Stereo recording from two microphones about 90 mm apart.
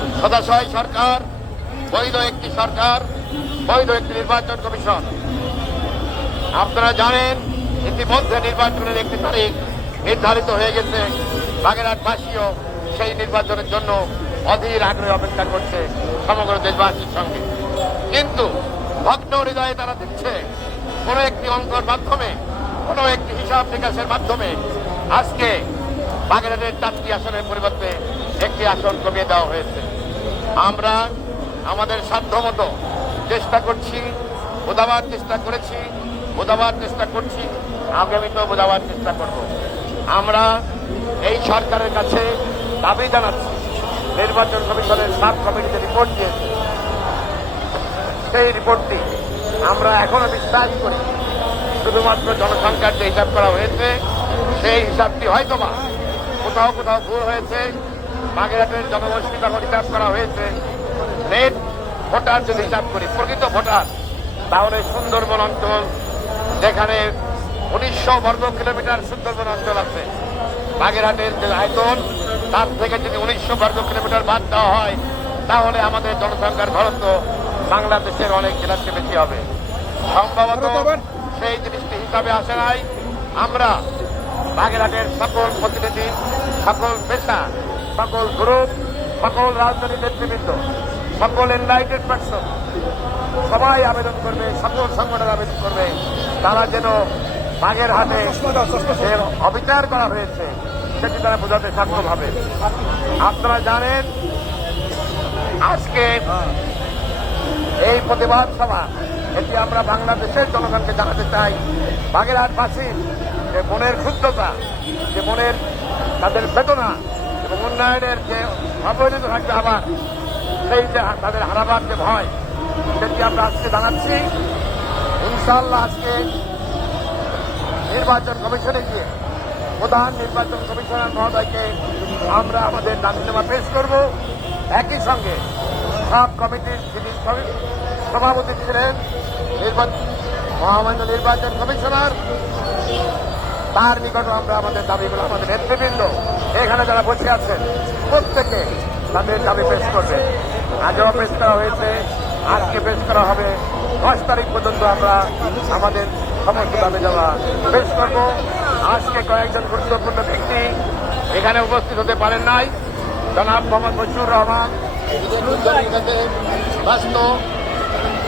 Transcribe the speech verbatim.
সদাশয় সরকার, বৈধ একটি সরকার, বৈধ একটি নির্বাচন কমিশন। আপনারা জানেন ইতিমধ্যে নির্বাচনের একটি তারিখ নির্ধারিত হয়ে গেছে। বাগেরহাটবাসীও সেই নির্বাচনের জন্য অধীর আগ্রহে অপেক্ষা করছে সমগ্র দেশবাসীর সঙ্গে। কিন্তু ভগ্ন হৃদয়ে তারা দিচ্ছে কোন একটি অঙ্কর মাধ্যমে, কোন একটি হিসাব নিকাশের মাধ্যমে আজকে বাগেরহাটের চারটি আসনের পরিবর্তে একটি আসন কমিয়ে দেওয়া হয়েছে। আমরা আমাদের সাধ্যমতো চেষ্টা করছি, বোঝাবার চেষ্টা করেছি, বোঝাবার চেষ্টা করছি, আগামীতেও বোঝাবার চেষ্টা করব। আমরা এই সরকারের কাছে দাবি জানাচ্ছি, নির্বাচন কমিশনের সাব কমিটিতে রিপোর্ট দিয়েছে, সেই রিপোর্টটি আমরা এখনো বিশ্বাস করি শুধুমাত্র জনসংখ্যার যে হিসাব করা হয়েছে সেই হিসাবটি হয়তোবা কোথাও কোথাও ভুল হয়েছে। বাগেরহাটের জনগোষ্ঠী যখন হিসাব করা হয়েছে, নেট ভোটার যদি হিসাব করি, প্রকৃত ভোটার, তাহলে সুন্দরবন অঞ্চল, যেখানে উনিশশো বর্গ কিলোমিটার সুন্দরবন অঞ্চল আছে, বাগেরহাটের যে আয়তন তার থেকে যদি উনিশশো বর্গ কিলোমিটার বাদ দেওয়া হয়, তাহলে আমাদের জনসংখ্যার ঘনত্ব বাংলাদেশের অনেক জেলার চেয়ে বেশি হবে। সম্ভবত সেই জিনিসটি হিসাবে আসে নাই। আমরা বাগেরহাটের সকল প্রতিনিধি, সকল পেশা, সকল গ্রুপ, সকল রাজনৈতিক নেতৃবৃন্দ, সকল এনলাইটেড পার্সন সবাই আবেদন করবে, সকল সংগঠন আবেদন করবে, তারা যেন বাগেরহাটে অবিচার করা হয়েছে সেটি তারা বোঝাতে সক্ষম হবে। আপনারা জানেন আজকে এই প্রতিবাদ সভা, এটি আমরা বাংলাদেশের জনগণকে জানাতে চাই, বাগেরহাটবাসীর যে মনের ক্ষুদ্রতা, যে মনের তাদের বেদনা এবং উন্নয়নের যে অবহেলিত থাকবে আবার সেই যে তাদের হারাবার যে ভয়, সেটি আমরা আজকে জানাচ্ছি। ইনশাআল্লাহ আজকে নির্বাচন কমিশনে গিয়ে প্রধান নির্বাচন কমিশনার মহোদয়কে আমরা আমাদের দাবিনামা পেশ করব। একই সঙ্গে সাব কমিটির যিনি সভাপতি ছিলেন মহামান্য নির্বাচন কমিশনার, তার নিকটও আমরা আমাদের দাবিগুলো, আমাদের নেতৃবৃন্দ এখানে যারা বসে আছেন প্রত্যেকে তাদের দাবি পেশ করবে। আজও পেশ করা হয়েছে, আজকে পেশ করা হবে। দশ তারিখ পর্যন্ত আমরা আমাদের সমস্ত দাবি দেওয়া পেশ করব। আজকে কয়েকজন গুরুত্বপূর্ণ ব্যক্তি এখানে উপস্থিত হতে পারেন নাই। জনাব মোহাম্মদ বশিউর রহমান ব্যস্ত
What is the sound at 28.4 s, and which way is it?
Speech, 5° left (ahead or behind).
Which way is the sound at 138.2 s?
35° right (ahead or behind).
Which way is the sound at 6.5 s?
5° right (ahead or behind).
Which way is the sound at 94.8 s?
40° right (ahead or behind).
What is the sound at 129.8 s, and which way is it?
A man's voice, 35° right (ahead or behind).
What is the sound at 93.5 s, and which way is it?
A man's voice, 25° right (ahead or behind).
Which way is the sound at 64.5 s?
25° right (ahead or behind).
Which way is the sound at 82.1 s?
Centre (ahead or behind).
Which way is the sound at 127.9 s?
40° right (ahead or behind).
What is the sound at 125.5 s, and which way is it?
Speech, 35° right (ahead or behind).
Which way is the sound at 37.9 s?
20° left (ahead or behind).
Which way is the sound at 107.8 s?
30° right (ahead or behind).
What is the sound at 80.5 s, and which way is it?
A man's voice, 15° right (ahead or behind).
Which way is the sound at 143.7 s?
35° right (ahead or behind).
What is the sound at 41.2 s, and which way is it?
Speech, centre (ahead or behind).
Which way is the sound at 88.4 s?
25° right (ahead or behind).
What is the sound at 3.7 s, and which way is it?
Speech, 15° right (ahead or behind).